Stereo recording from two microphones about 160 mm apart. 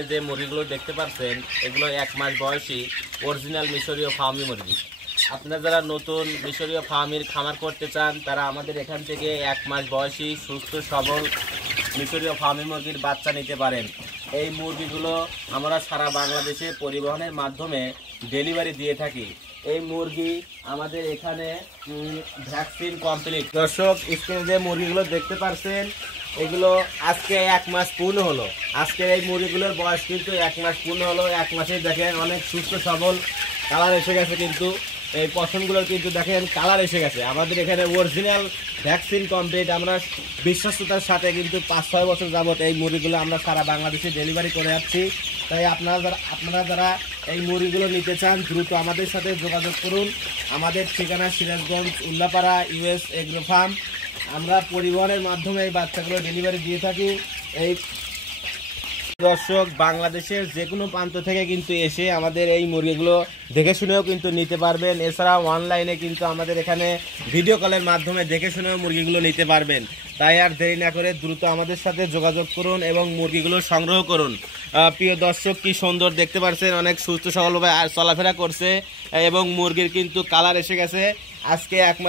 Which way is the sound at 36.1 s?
35° left (ahead or behind).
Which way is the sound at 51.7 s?
50° left (ahead or behind).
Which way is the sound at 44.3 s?
60° left (ahead or behind).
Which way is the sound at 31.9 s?
15° left (ahead or behind).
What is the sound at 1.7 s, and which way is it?
Speech, 5° right (ahead or behind).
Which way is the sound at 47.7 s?
60° left (ahead or behind).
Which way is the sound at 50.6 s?
60° left (ahead or behind).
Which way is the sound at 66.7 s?
30° right (ahead or behind).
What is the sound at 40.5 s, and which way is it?
Speech, 65° left (ahead or behind).